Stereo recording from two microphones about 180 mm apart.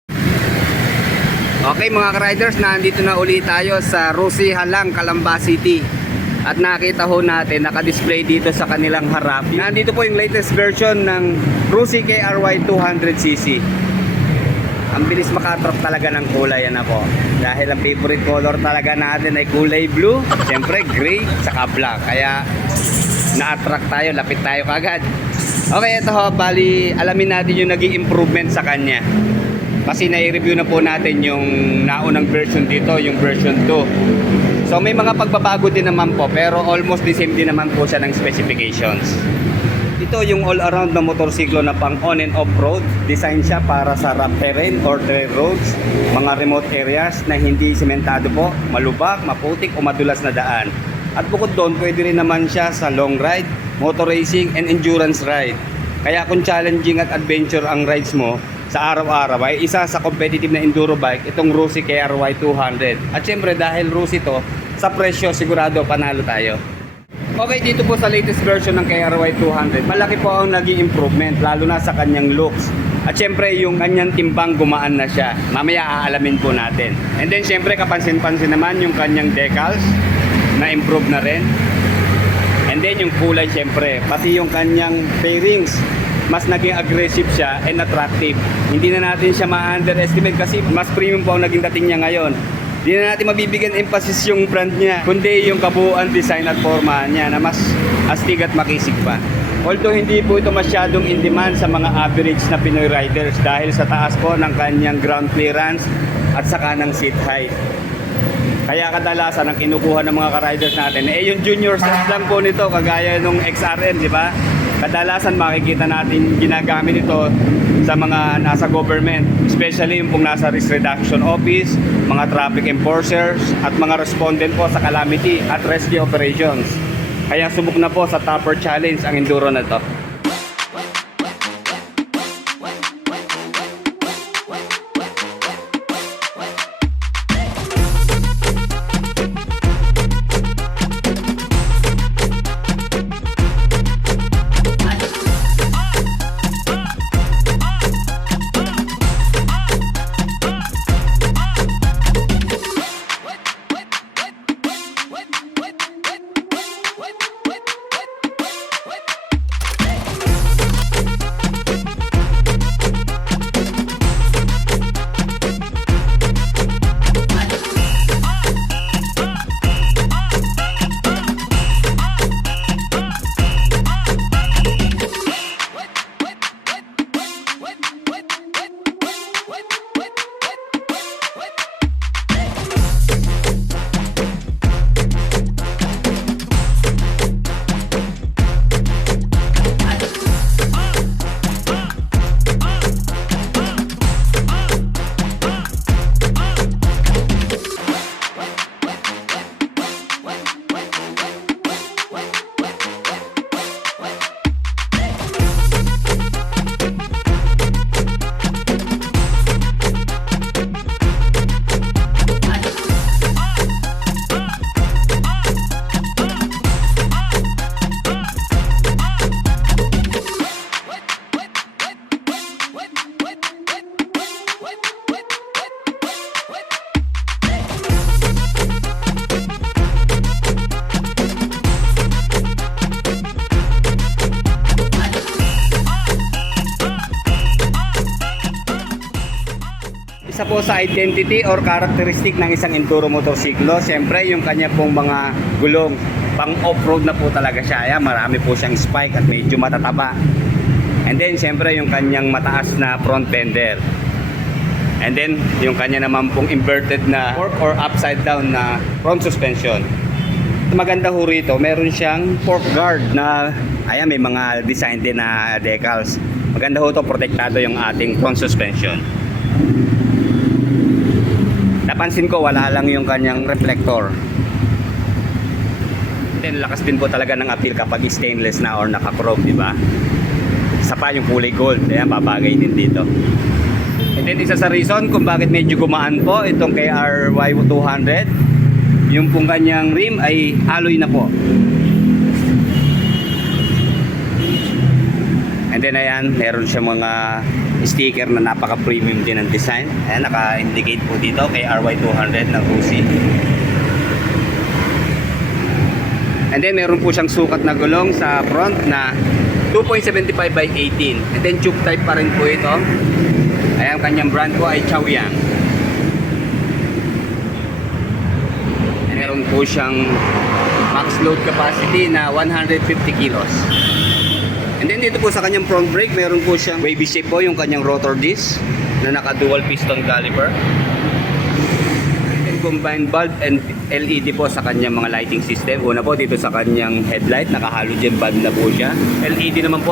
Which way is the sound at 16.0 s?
15° left (ahead or behind).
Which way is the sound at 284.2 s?
5° left (ahead or behind).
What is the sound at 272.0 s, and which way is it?
Speech, 10° left (ahead or behind).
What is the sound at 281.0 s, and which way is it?
Speech, 15° left (ahead or behind).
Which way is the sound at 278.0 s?
15° left (ahead or behind).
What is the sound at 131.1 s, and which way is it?
Music, centre (ahead or behind).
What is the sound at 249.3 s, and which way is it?
Speech, 15° left (ahead or behind).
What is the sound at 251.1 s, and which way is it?
A man's voice, 15° left (ahead or behind).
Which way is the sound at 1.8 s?
5° right (ahead or behind).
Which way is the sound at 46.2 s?
20° left (ahead or behind).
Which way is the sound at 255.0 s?
5° left (ahead or behind).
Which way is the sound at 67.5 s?
5° left (ahead or behind).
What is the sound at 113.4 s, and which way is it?
Speech, 10° left (ahead or behind).